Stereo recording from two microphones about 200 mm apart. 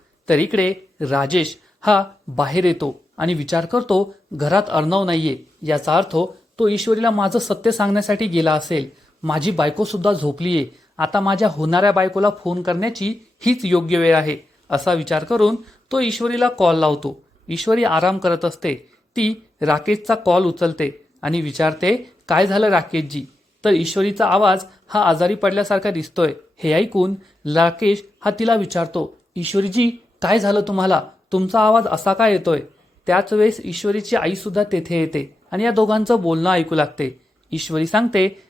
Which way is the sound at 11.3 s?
Centre (ahead or behind).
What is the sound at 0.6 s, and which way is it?
Speech, 5° left (ahead or behind).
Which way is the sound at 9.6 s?
25° right (ahead or behind).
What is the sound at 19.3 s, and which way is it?
Speech, centre (ahead or behind).